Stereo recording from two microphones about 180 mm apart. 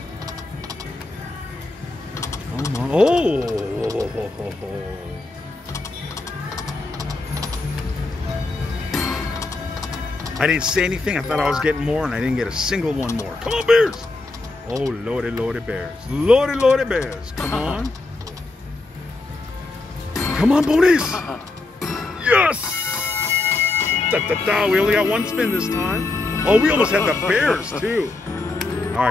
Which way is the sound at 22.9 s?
10° left (ahead or behind).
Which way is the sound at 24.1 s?
5° right (ahead or behind).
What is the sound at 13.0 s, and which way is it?
Speech, 15° left (ahead or behind).